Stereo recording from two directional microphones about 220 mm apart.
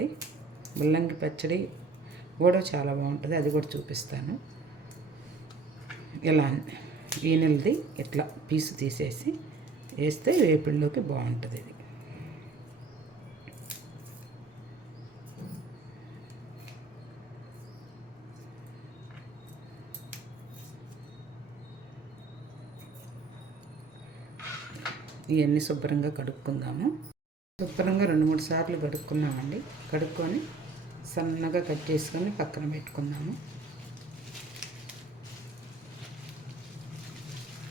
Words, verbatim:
ముల్లంగి పచ్చడి కూడా చాలా బాగుంటుంది, అది కూడా చూపిస్తాను. ఇలా ఈనెలది ఇట్లా పీసు తీసేసి వేస్తే వేపుల్లోకి బాగుంటుంది. ఇది ఇవన్నీ శుభ్రంగా కడుక్కుందాము. శుభ్రంగా రెండు మూడు సార్లు కడుక్కున్నామండి. కడుక్కొని సన్నగా కట్ చేసుకొని పక్కన పెట్టుకుందాము.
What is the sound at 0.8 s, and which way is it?
Speech, 50° right (ahead or behind).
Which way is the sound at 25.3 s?
50° right (ahead or behind).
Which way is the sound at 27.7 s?
45° right (ahead or behind).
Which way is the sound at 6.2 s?
50° right (ahead or behind).